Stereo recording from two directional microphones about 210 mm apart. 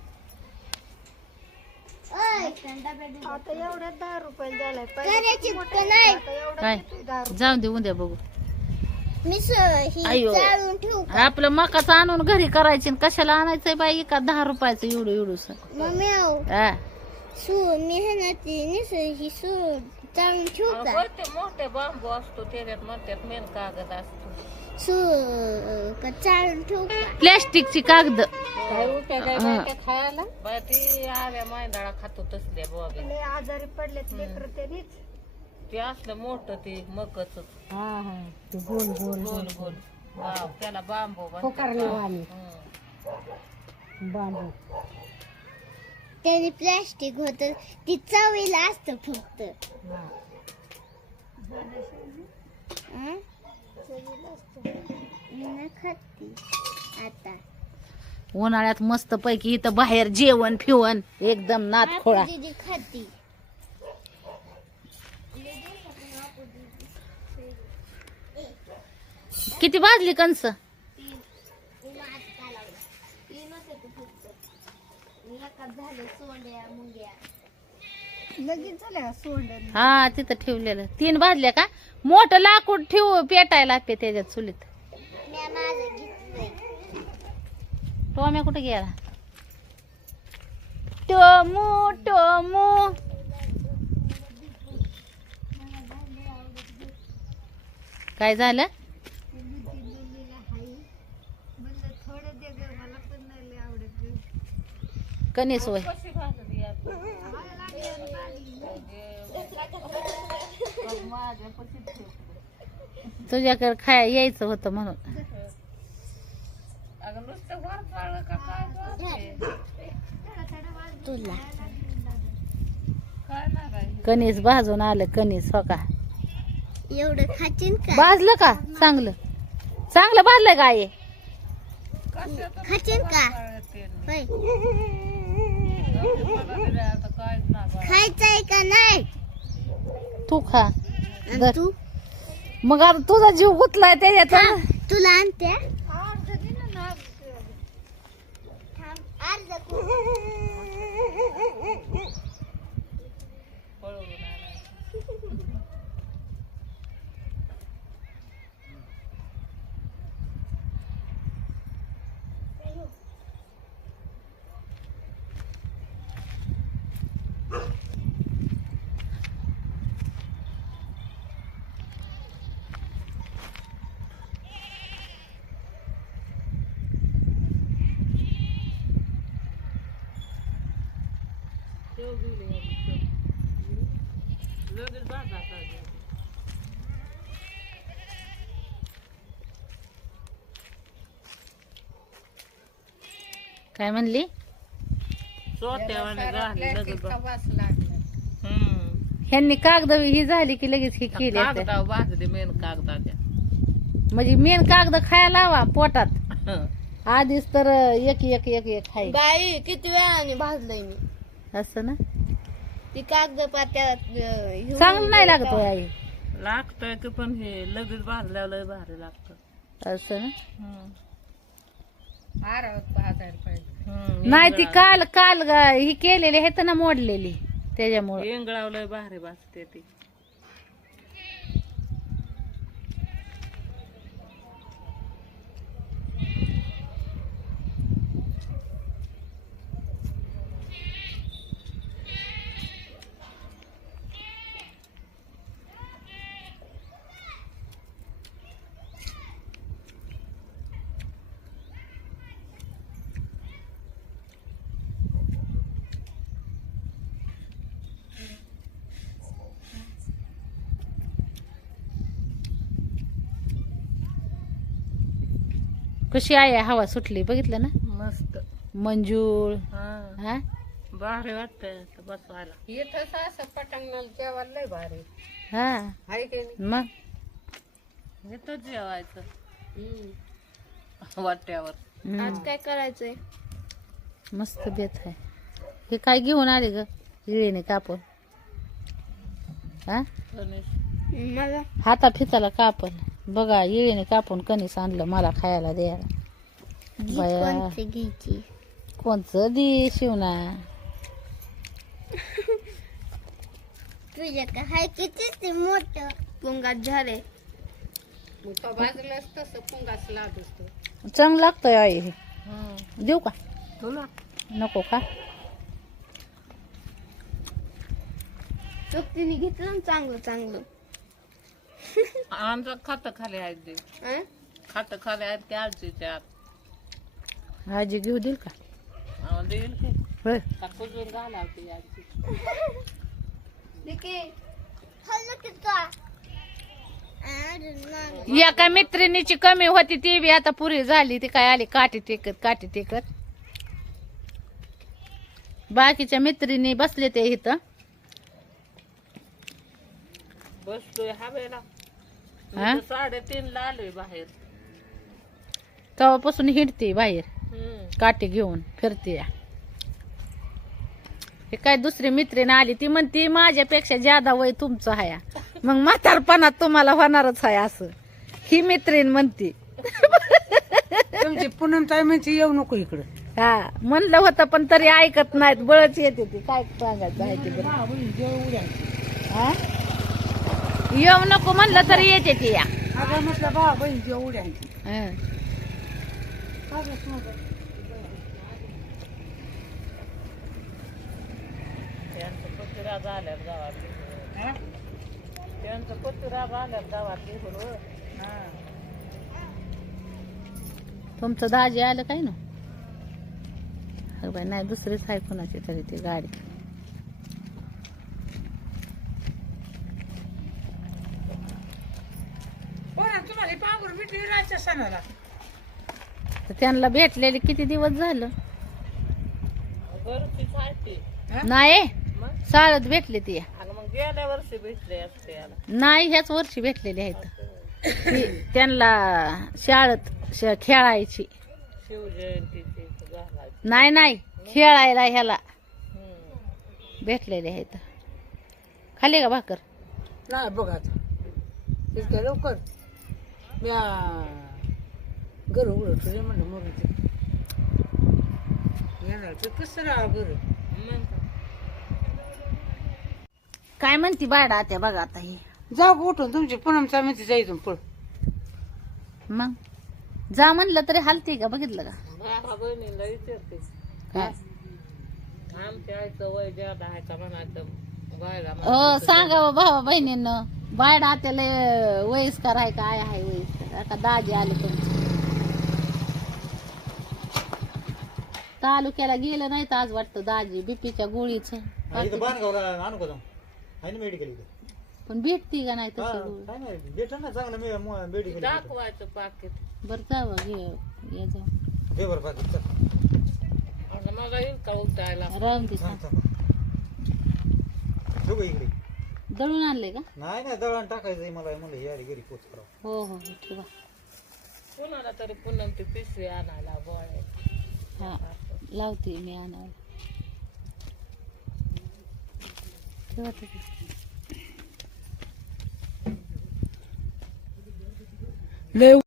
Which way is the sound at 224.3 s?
10° left (ahead or behind).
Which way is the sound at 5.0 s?
35° right (ahead or behind).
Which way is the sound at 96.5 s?
Centre (ahead or behind).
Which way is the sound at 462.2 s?
45° left (ahead or behind).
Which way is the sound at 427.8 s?
55° right (ahead or behind).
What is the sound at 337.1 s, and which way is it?
A child's voice, 50° left (ahead or behind).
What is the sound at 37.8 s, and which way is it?
A child's voice, 25° right (ahead or behind).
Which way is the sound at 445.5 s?
20° right (ahead or behind).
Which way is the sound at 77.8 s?
55° right (ahead or behind).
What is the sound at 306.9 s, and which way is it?
A woman's voice, 55° left (ahead or behind).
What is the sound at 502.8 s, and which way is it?
Speech, 30° right (ahead or behind).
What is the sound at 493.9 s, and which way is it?
Speech, 50° left (ahead or behind).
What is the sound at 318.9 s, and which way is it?
Speech, 55° right (ahead or behind).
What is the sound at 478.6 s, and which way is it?
A woman's voice, 20° right (ahead or behind).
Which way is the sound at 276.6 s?
10° left (ahead or behind).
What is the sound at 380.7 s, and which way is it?
Vehicle, 10° right (ahead or behind).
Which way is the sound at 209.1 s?
30° right (ahead or behind).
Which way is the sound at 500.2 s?
15° left (ahead or behind).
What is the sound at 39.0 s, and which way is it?
Speech, 15° right (ahead or behind).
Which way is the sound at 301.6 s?
45° left (ahead or behind).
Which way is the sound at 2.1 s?
35° right (ahead or behind).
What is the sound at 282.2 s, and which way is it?
A woman's voice, 55° left (ahead or behind).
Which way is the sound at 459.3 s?
10° right (ahead or behind).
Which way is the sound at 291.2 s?
40° left (ahead or behind).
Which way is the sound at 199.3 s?
10° left (ahead or behind).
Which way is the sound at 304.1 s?
50° right (ahead or behind).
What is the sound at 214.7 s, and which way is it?
A woman's voice, 10° left (ahead or behind).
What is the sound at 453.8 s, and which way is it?
A woman's voice, 10° right (ahead or behind).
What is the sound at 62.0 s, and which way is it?
Speech, 30° left (ahead or behind).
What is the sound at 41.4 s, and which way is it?
A child's voice, 25° right (ahead or behind).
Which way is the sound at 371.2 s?
5° right (ahead or behind).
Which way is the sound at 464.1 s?
20° right (ahead or behind).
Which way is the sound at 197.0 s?
45° right (ahead or behind).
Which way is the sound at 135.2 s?
55° right (ahead or behind).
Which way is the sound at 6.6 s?
5° right (ahead or behind).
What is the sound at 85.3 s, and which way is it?
Child singing, 5° right (ahead or behind).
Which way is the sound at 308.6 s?
50° right (ahead or behind).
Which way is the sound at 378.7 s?
45° left (ahead or behind).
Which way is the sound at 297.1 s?
20° left (ahead or behind).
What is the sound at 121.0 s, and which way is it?
Speech, 25° right (ahead or behind).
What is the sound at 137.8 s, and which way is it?
A child's voice, 45° right (ahead or behind).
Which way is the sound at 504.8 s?
50° left (ahead or behind).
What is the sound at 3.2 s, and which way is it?
Speech, 5° left (ahead or behind).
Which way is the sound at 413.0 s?
55° right (ahead or behind).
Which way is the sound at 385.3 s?
50° right (ahead or behind).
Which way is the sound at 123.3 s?
Centre (ahead or behind).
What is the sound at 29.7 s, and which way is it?
A child's voice, 25° right (ahead or behind).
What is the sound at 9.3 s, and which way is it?
A child's voice, 45° right (ahead or behind).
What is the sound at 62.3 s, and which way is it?
A child's voice, 20° right (ahead or behind).